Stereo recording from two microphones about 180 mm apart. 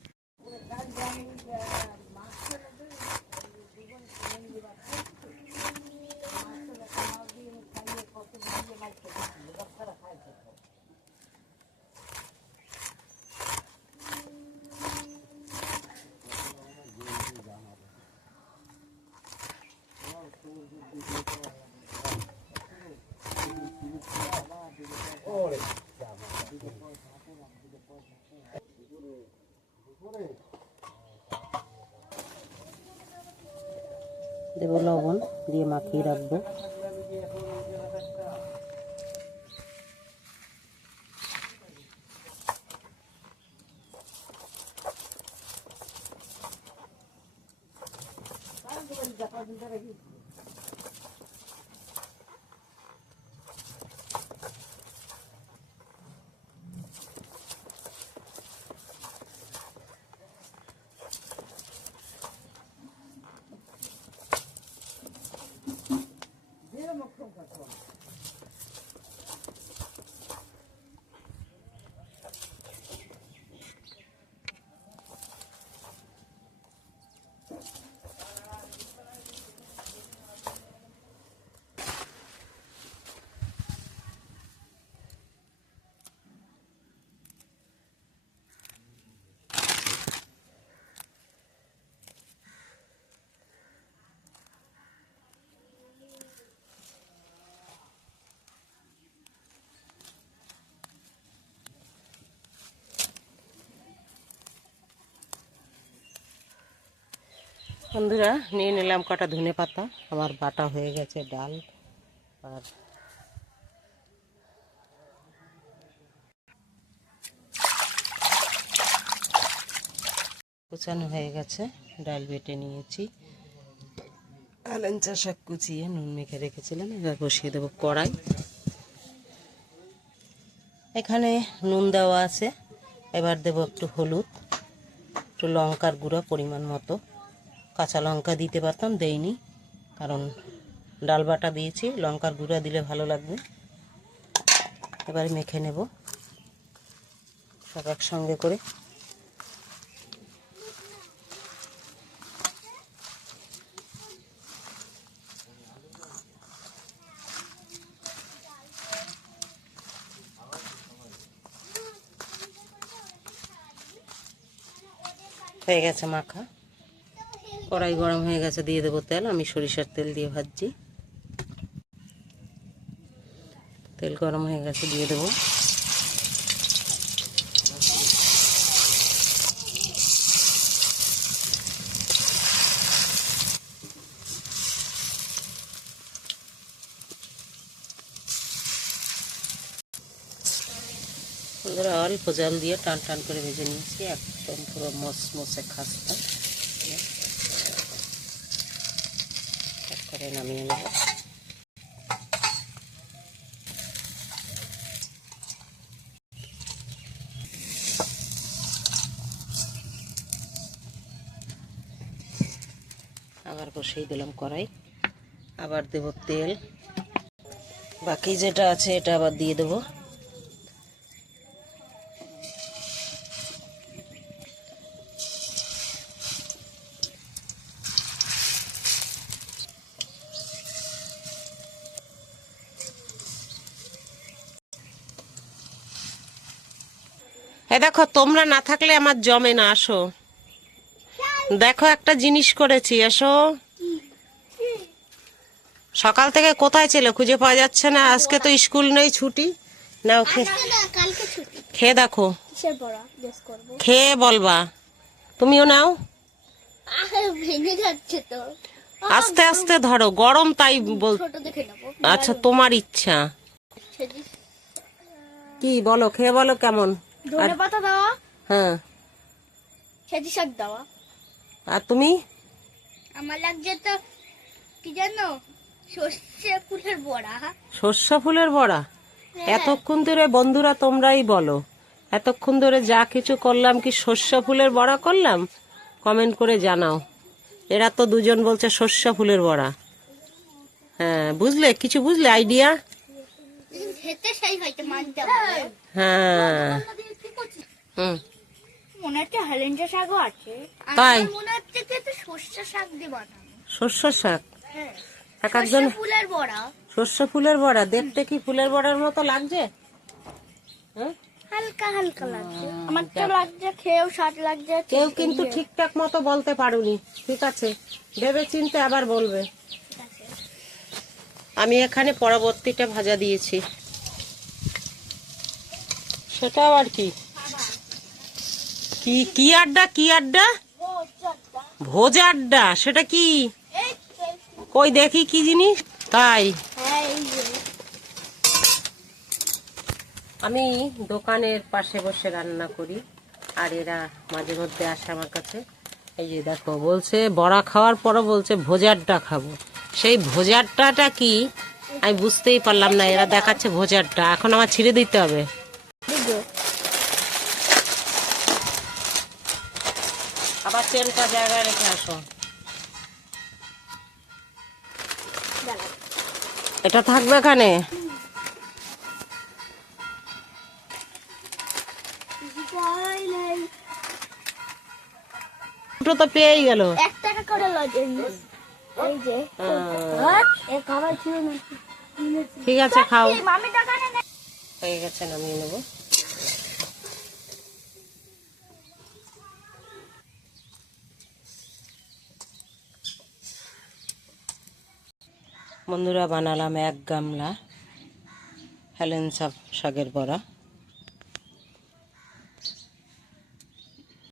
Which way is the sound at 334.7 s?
10° left (ahead or behind).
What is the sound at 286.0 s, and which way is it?
Speech, 10° left (ahead or behind).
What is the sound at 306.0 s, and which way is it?
Speech, 5° right (ahead or behind).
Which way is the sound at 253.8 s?
Centre (ahead or behind).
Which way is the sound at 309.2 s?
20° left (ahead or behind).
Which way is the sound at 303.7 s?
10° left (ahead or behind).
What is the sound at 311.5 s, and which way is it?
Speech, 5° right (ahead or behind).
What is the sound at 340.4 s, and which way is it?
A woman's voice, 15° left (ahead or behind).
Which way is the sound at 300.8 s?
5° right (ahead or behind).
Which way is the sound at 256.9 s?
5° left (ahead or behind).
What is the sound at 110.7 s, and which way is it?
Speech, 40° right (ahead or behind).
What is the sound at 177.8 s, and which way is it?
Water, 35° left (ahead or behind).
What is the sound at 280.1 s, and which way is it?
Speech, 10° left (ahead or behind).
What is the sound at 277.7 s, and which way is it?
A woman's voice, 10° left (ahead or behind).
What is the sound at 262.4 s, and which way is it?
Speech, 5° left (ahead or behind).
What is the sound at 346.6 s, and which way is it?
A woman's voice, 5° right (ahead or behind).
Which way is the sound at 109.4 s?
20° right (ahead or behind).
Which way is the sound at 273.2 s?
10° right (ahead or behind).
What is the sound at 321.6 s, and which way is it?
Speech, centre (ahead or behind).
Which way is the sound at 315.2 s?
15° left (ahead or behind).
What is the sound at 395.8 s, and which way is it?
Speech, 5° left (ahead or behind).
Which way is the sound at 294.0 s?
5° left (ahead or behind).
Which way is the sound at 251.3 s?
5° left (ahead or behind).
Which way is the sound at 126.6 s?
20° left (ahead or behind).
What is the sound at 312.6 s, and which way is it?
Speech, 25° left (ahead or behind).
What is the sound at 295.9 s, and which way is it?
Speech, 5° right (ahead or behind).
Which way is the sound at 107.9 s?
15° right (ahead or behind).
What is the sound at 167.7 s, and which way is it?
Speech, centre (ahead or behind).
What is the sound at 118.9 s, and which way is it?
Trickle, centre (ahead or behind).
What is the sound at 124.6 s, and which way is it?
Speech, 5° left (ahead or behind).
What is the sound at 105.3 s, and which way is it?
Patter, 10° right (ahead or behind).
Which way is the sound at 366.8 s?
25° left (ahead or behind).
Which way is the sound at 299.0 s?
10° left (ahead or behind).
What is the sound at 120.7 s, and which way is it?
Speech, 5° left (ahead or behind).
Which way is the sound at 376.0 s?
Centre (ahead or behind).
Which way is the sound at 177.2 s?
5° right (ahead or behind).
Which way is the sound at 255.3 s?
20° left (ahead or behind).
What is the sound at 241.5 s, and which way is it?
A child's voice, 5° right (ahead or behind).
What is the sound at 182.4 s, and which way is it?
Water, 15° left (ahead or behind).